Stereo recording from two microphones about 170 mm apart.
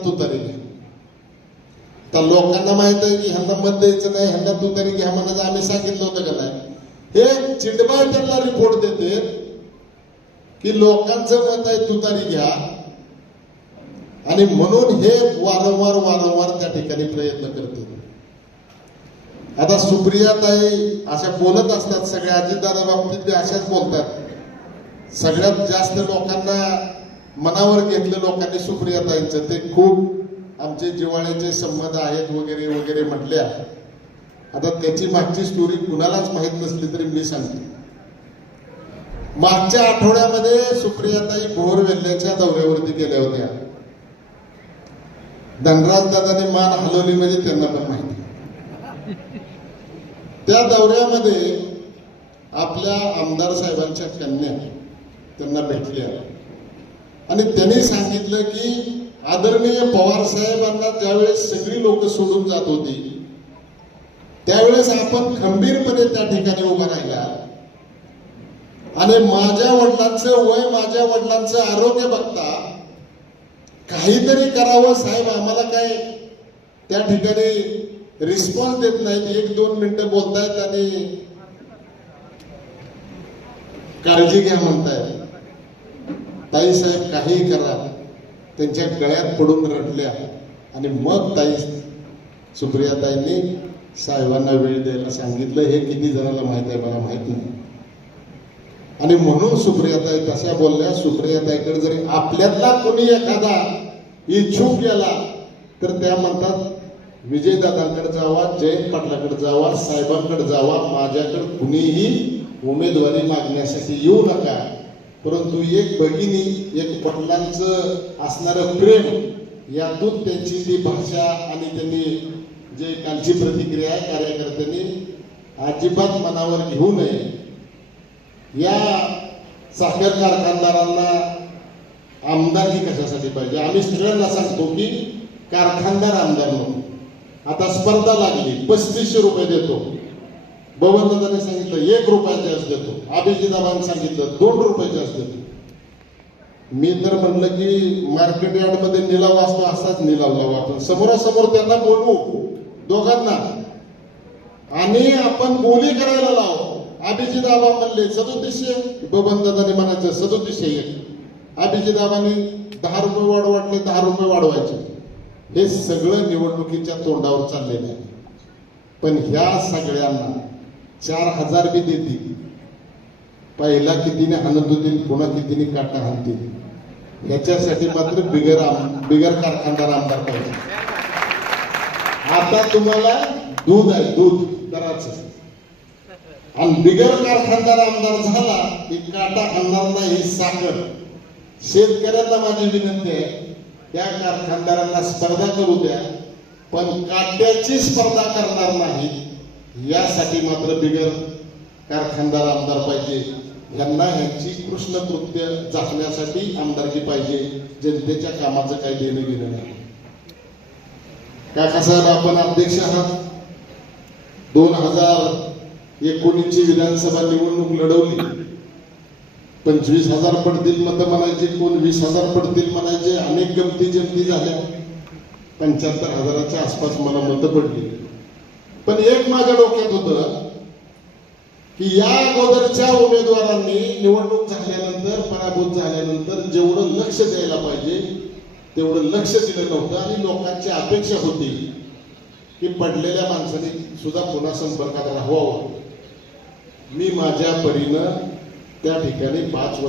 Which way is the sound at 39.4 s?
80° right.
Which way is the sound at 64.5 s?
90° right.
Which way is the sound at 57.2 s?
90° right.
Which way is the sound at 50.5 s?
90° right.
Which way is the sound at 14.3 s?
75° right (ahead or behind).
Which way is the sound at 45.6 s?
80° right.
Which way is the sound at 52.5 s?
90° right.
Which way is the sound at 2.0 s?
75° right (ahead or behind).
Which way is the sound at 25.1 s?
75° right (ahead or behind).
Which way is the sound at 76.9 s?
90° right.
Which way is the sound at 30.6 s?
75° right (ahead or behind).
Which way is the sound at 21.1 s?
80° right.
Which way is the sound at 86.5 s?
90° right.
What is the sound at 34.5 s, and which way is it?
A man's voice, 80° right.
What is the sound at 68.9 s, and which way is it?
A man's voice, 90° right.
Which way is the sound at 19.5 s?
75° right (ahead or behind).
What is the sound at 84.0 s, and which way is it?
A man's voice, 90° right.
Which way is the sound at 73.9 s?
90° right.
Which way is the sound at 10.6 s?
75° right (ahead or behind).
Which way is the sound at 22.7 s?
75° right (ahead or behind).